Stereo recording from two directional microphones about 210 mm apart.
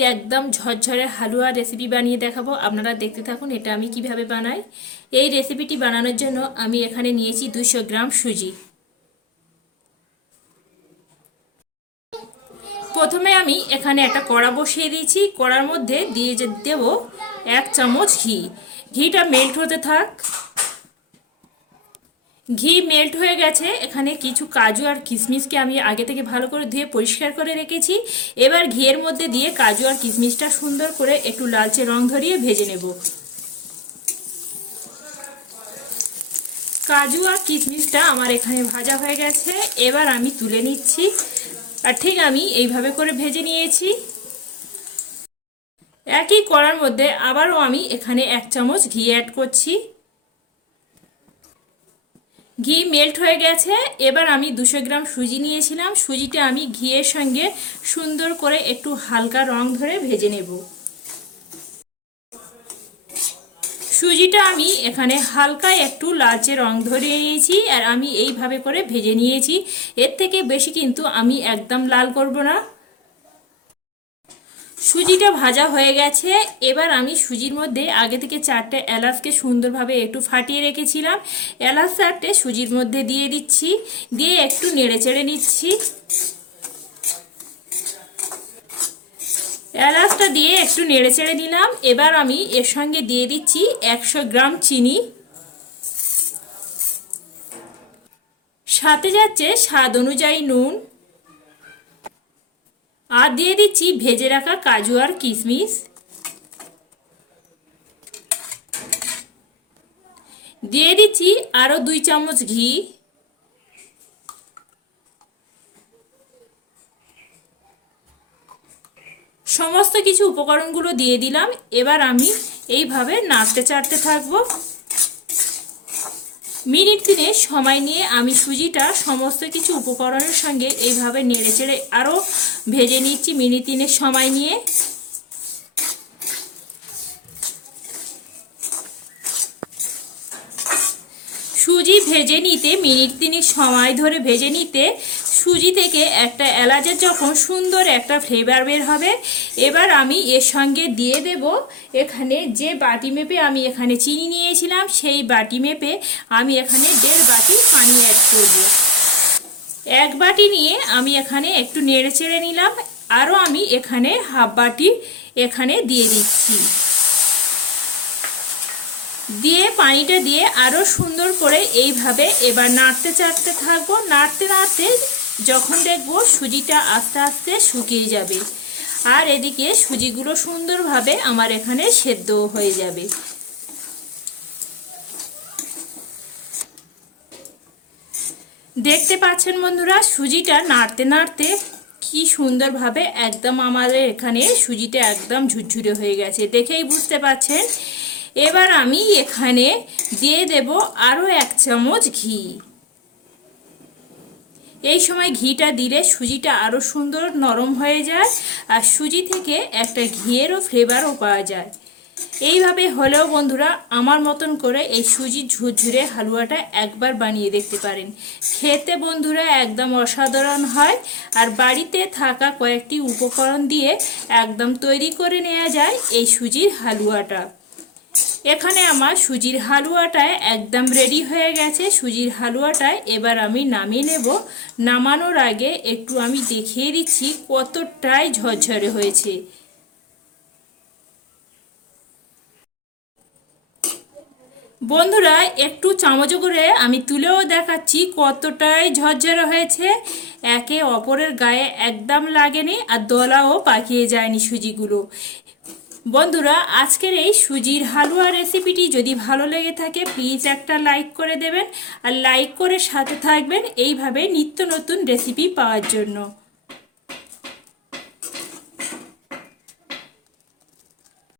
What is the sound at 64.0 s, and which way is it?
A woman's voice, 55° left (ahead or behind).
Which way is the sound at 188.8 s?
55° left (ahead or behind).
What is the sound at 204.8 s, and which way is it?
Speech, 55° left (ahead or behind).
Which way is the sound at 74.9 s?
55° left (ahead or behind).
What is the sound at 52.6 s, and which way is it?
A woman's voice, 55° left (ahead or behind).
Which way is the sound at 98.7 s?
55° left (ahead or behind).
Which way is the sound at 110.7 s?
55° left (ahead or behind).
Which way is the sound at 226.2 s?
55° left (ahead or behind).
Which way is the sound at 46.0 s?
55° left (ahead or behind).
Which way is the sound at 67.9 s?
55° left (ahead or behind).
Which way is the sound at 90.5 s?
55° left (ahead or behind).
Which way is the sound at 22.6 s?
55° left (ahead or behind).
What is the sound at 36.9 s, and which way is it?
A woman's voice, 55° left (ahead or behind).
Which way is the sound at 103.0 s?
55° left (ahead or behind).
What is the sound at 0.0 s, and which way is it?
A woman's voice, 55° left (ahead or behind).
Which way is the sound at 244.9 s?
55° left (ahead or behind).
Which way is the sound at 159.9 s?
55° left (ahead or behind).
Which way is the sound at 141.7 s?
50° left (ahead or behind).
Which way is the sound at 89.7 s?
55° left (ahead or behind).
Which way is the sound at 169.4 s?
55° left (ahead or behind).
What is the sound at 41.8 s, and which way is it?
A woman's voice, 55° left (ahead or behind).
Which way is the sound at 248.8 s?
55° left (ahead or behind).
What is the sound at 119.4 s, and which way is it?
A woman's voice, 50° left (ahead or behind).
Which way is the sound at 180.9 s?
55° left (ahead or behind).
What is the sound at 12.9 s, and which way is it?
A woman's voice, 55° left (ahead or behind).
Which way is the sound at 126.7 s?
55° left (ahead or behind).